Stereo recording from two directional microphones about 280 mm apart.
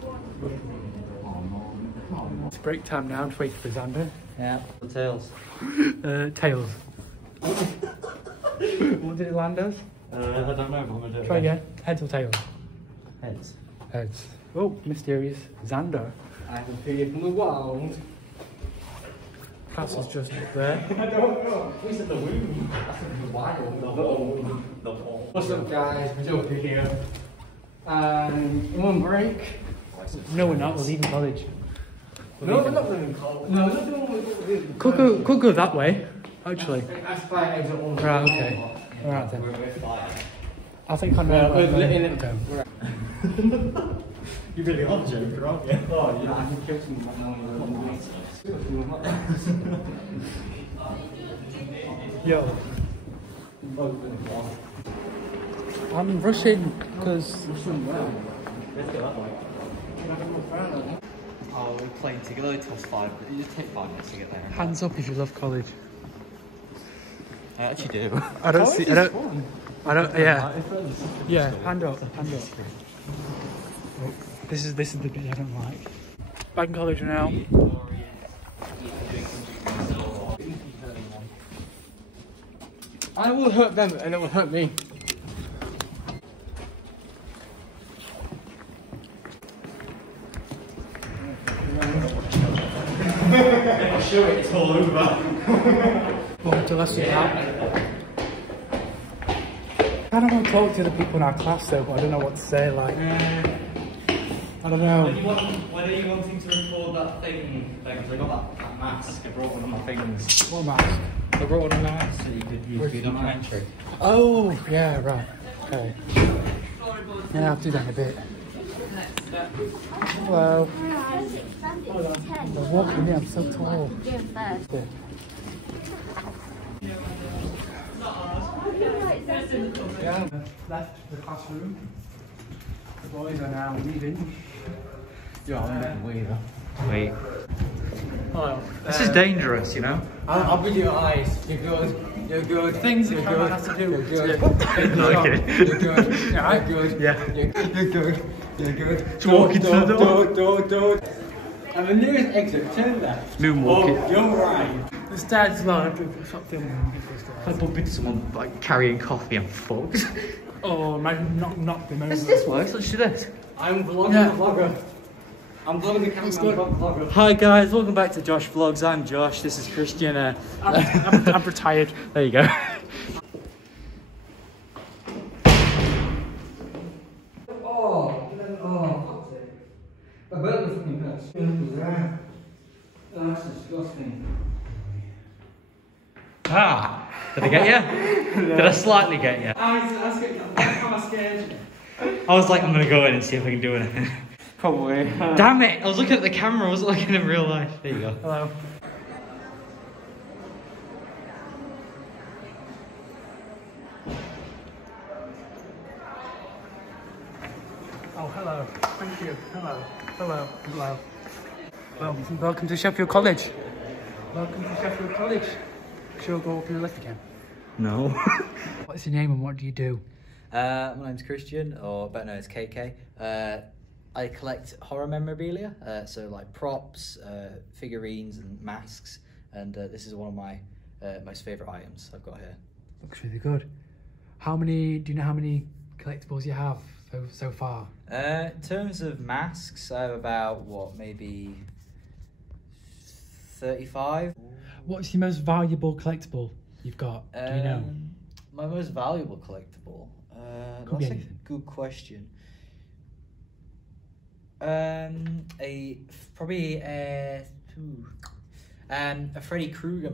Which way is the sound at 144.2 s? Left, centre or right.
Centre.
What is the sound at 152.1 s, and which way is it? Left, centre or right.
A man's voice, right.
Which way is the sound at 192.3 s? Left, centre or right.
Centre.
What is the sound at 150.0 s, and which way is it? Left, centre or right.
A man's voice, centre.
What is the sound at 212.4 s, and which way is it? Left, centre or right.
Speech, centre.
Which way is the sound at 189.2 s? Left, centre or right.
Centre.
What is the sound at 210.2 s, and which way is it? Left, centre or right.
Speech, centre.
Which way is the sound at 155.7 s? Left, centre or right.
Centre.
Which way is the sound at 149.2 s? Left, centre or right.
Centre.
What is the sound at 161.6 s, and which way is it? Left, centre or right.
A man's voice, centre.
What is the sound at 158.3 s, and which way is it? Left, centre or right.
A man's voice, centre.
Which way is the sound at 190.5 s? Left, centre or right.
Centre.